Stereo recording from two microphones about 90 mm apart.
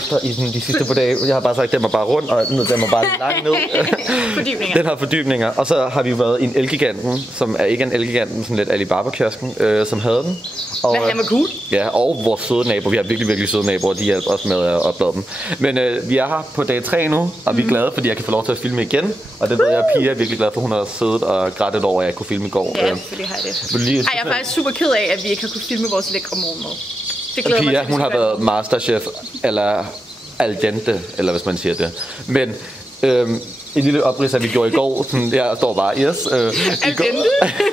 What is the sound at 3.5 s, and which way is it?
Speech, 20° left (ahead or behind).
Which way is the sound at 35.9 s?
5° right (ahead or behind).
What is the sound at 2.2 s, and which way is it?
Speech, 10° left (ahead or behind).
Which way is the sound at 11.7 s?
10° right (ahead or behind).